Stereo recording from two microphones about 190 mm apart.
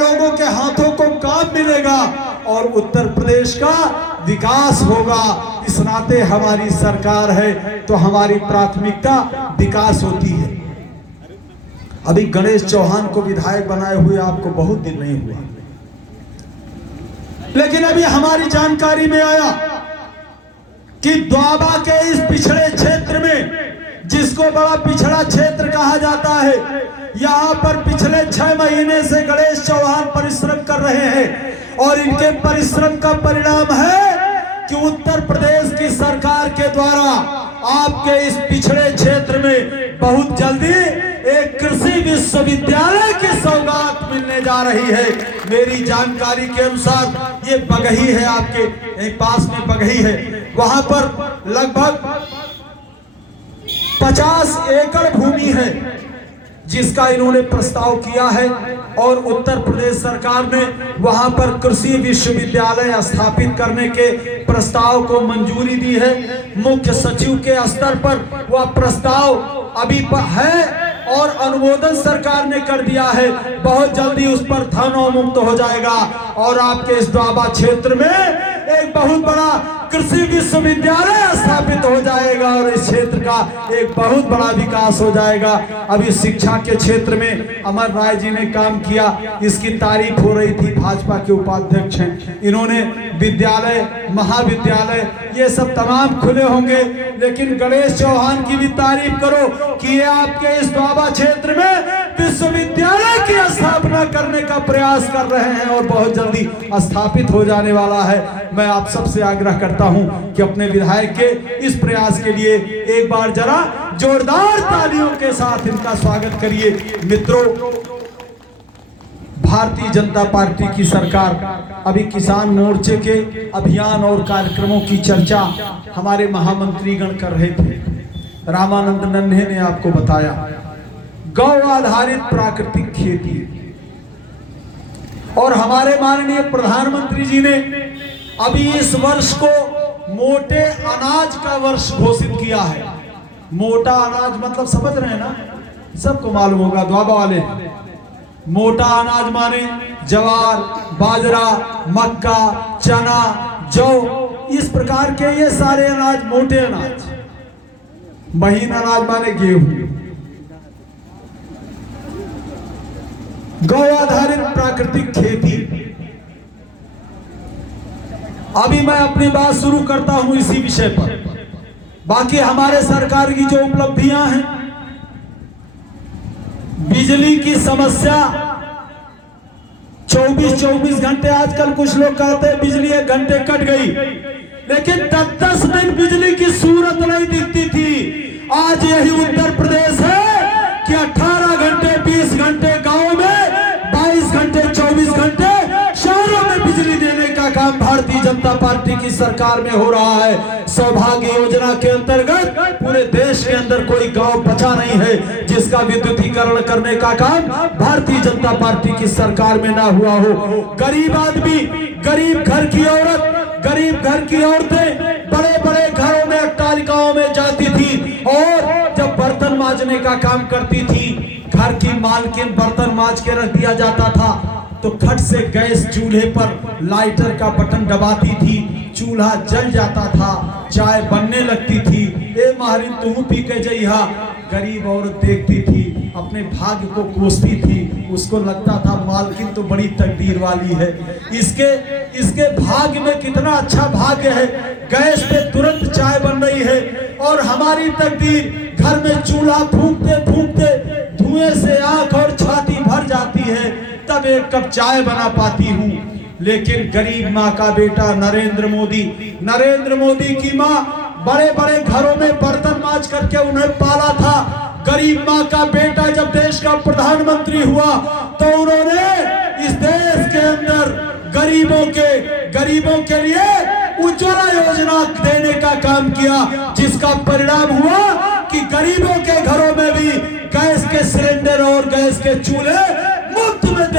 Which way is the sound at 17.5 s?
15° left (ahead or behind).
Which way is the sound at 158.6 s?
15° left (ahead or behind).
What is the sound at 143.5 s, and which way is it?
A man's voice, 25° left (ahead or behind).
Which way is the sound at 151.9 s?
10° left (ahead or behind).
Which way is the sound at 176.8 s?
15° left (ahead or behind).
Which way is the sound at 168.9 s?
10° left (ahead or behind).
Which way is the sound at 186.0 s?
30° left (ahead or behind).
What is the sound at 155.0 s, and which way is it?
A man's voice, 15° left (ahead or behind).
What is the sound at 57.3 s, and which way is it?
A man's voice, 10° left (ahead or behind).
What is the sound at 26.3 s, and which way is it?
A man's voice, 15° left (ahead or behind).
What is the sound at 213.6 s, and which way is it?
A man's voice, 10° left (ahead or behind).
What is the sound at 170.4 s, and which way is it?
A man's voice, 10° left (ahead or behind).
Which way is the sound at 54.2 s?
15° left (ahead or behind).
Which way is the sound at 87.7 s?
10° left (ahead or behind).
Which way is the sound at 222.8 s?
30° left (ahead or behind).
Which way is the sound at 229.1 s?
10° left (ahead or behind).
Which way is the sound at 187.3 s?
10° left (ahead or behind).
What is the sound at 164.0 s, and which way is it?
A man's voice, 20° left (ahead or behind).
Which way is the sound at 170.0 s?
30° left (ahead or behind).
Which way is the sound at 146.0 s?
30° left (ahead or behind).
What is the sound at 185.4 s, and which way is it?
A man's voice, 10° left (ahead or behind).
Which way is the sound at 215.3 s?
10° left (ahead or behind).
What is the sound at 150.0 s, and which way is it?
A man's voice, 30° left (ahead or behind).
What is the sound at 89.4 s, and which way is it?
A man's voice, 10° left (ahead or behind).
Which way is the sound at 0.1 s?
20° left (ahead or behind).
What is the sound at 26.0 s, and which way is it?
Speech, 35° left (ahead or behind).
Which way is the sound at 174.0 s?
30° left (ahead or behind).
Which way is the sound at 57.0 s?
30° left (ahead or behind).